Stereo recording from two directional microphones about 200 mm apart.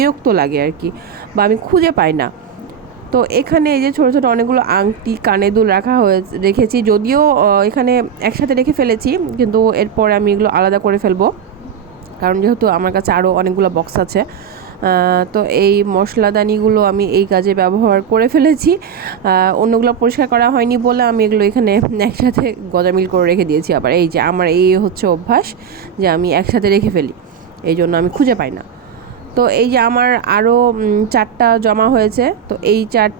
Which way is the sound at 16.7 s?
50° right (ahead or behind).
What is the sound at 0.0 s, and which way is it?
Speech, 50° right (ahead or behind).